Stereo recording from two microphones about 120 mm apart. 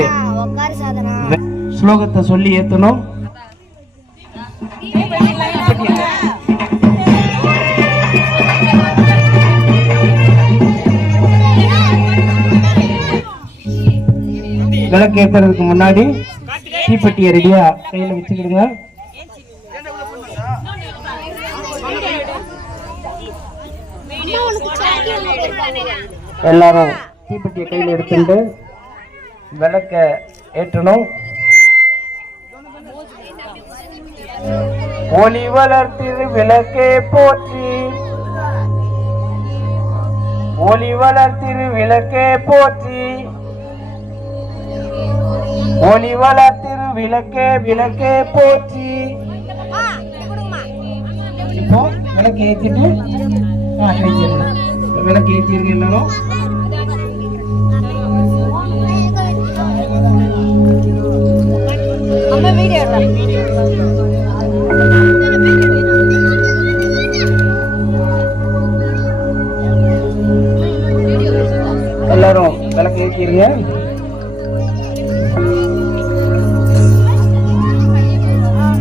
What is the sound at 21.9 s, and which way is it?
Chatter, 35° right (ahead or behind).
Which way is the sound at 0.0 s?
90° right.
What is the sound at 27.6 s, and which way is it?
Speech, 15° left (ahead or behind).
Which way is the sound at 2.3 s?
15° left (ahead or behind).